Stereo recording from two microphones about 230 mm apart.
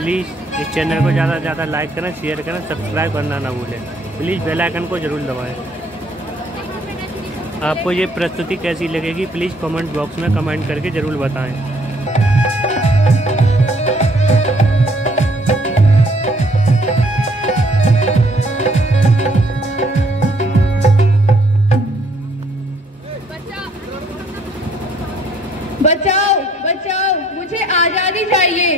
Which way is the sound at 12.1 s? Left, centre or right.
Left.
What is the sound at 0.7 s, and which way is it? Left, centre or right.
Speech, centre.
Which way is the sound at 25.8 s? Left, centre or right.
Left.